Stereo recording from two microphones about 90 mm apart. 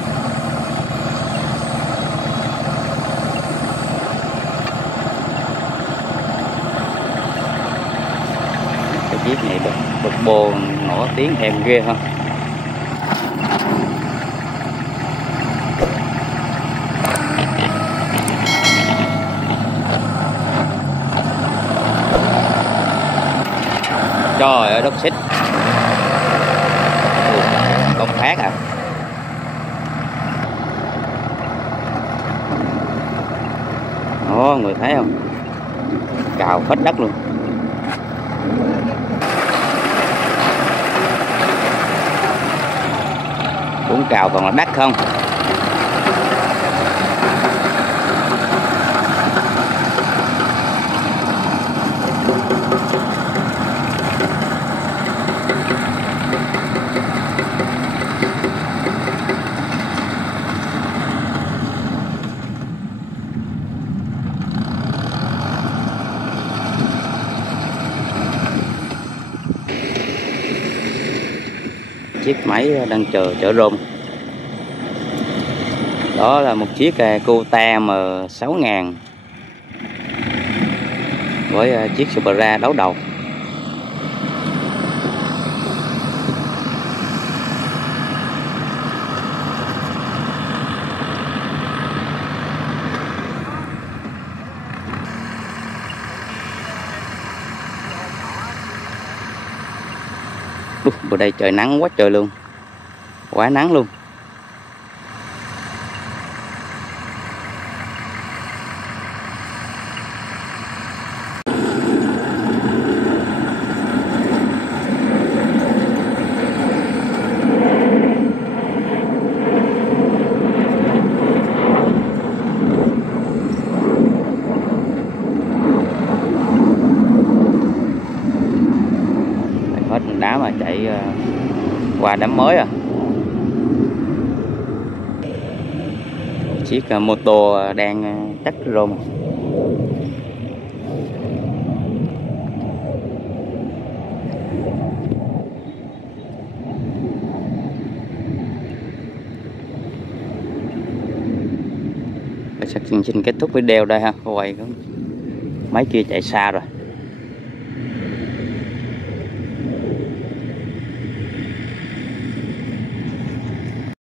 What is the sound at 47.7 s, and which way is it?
Vehicle, 30° right (ahead or behind).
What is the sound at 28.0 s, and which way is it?
Vehicle, 10° left (ahead or behind).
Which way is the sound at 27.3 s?
30° left (ahead or behind).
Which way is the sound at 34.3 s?
5° left (ahead or behind).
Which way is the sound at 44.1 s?
10° left (ahead or behind).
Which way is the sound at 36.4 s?
5° left (ahead or behind).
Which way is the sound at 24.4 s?
15° left (ahead or behind).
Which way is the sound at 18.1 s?
Centre (ahead or behind).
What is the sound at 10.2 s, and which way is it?
Speech, centre (ahead or behind).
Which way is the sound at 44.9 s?
45° right (ahead or behind).